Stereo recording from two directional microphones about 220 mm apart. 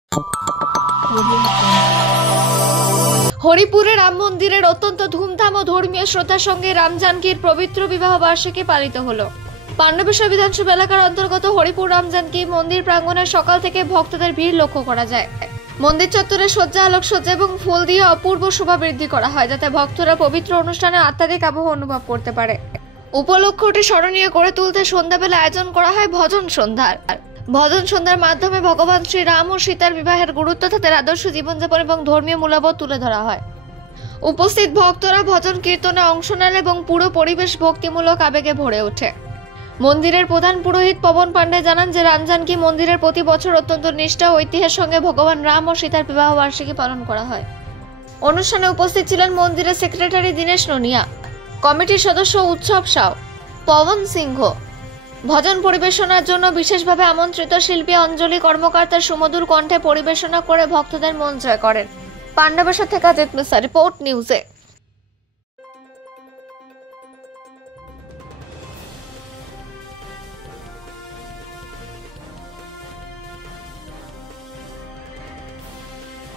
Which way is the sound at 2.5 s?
Centre (ahead or behind).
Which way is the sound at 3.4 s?
20° right (ahead or behind).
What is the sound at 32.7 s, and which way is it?
A woman's voice, 20° right (ahead or behind).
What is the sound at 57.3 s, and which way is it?
A woman's voice, 20° right (ahead or behind).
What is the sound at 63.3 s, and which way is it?
A woman's voice, 20° right (ahead or behind).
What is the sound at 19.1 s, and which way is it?
A woman's voice, 20° right (ahead or behind).